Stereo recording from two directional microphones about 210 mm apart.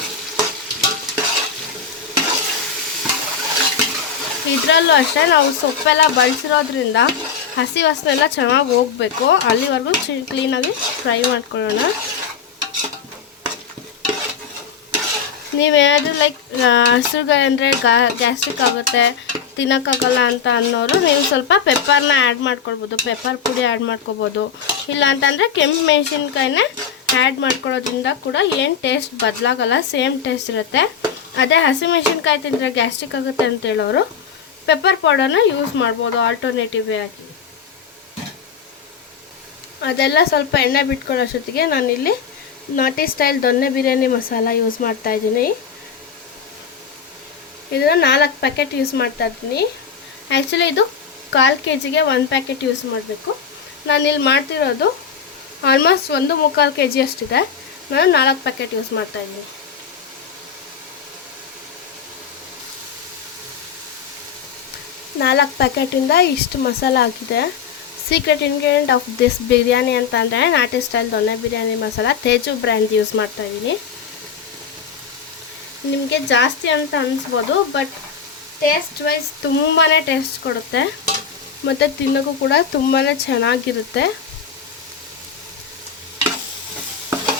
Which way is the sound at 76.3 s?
60° left (ahead or behind).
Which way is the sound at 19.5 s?
60° left (ahead or behind).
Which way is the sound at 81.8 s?
55° left (ahead or behind).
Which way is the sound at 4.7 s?
55° left (ahead or behind).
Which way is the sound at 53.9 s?
55° left (ahead or behind).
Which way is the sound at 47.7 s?
50° left (ahead or behind).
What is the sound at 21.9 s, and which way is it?
Speech, 60° left (ahead or behind).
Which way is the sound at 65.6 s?
55° left (ahead or behind).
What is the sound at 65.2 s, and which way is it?
Speech, 55° left (ahead or behind).